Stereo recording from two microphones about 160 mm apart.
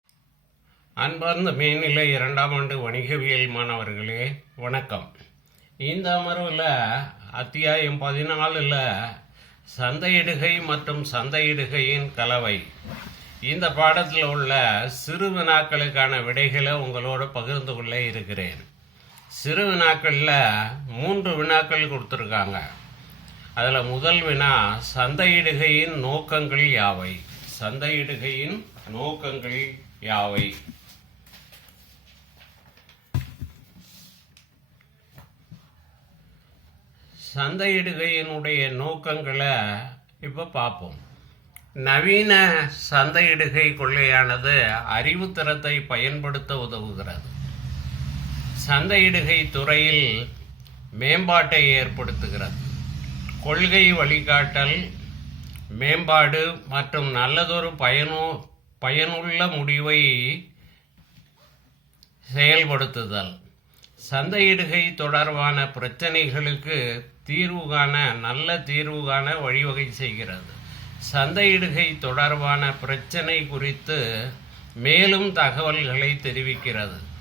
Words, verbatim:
அன்பார்ந்த மேல்நிலை இரண்டாம் ஆண்டு வணிகவியல் மாணவர்களே வணக்கம். இந்த அமர்வில் அத்தியாயம் பதினாலில் சந்தையிடுகை மற்றும் சந்தையிடுகையின் கலவை இந்த பாடத்தில் உள்ள சிறு வினாக்களுக்கான விடைகளை உங்களோடு பகிர்ந்து கொள்ள இருக்கிறேன். சிறு வினாக்களில் மூன்று வினாக்கள் கொடுத்துருக்காங்க. அதில் முதல் வினா, சந்தையிடுகையின் நோக்கங்கள் யாவை? சந்தையிடுகையின் நோக்கங்கள் யாவை? சந்தையிடுகையினுடைய நோக்கங்களை இப்போ பார்ப்போம். நவீன சந்தையிடுகை கொள்கையானது அறிவுத்திறத்தை பயன்படுத்த உதவுகிறது. சந்தையிடுகை துறையில் மேம்பாட்டை ஏற்படுத்துகிறது. கொள்கை வழிகாட்டல், மேம்பாடு மற்றும் நல்லதொரு பயனு பயனுள்ள முடிவை செயல்படுத்துதல். சந்தையிடுகை தொடர்பான பிரச்சனைகளுக்கு தீர்வு காண நல்ல தீர்வு காண வழிவகை செய்கிறது. சந்தையிடுகை தொடர்பான பிரச்சனை குறித்து மேலும் தகவல்களை தெரிவிக்கிறது.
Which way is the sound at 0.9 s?
10° left (ahead or behind).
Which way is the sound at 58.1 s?
10° left (ahead or behind).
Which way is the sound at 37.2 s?
10° left (ahead or behind).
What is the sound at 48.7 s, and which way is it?
Speech, 15° left (ahead or behind).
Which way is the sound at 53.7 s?
10° left (ahead or behind).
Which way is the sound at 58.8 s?
10° left (ahead or behind).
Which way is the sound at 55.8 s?
10° left (ahead or behind).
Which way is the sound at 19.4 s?
15° left (ahead or behind).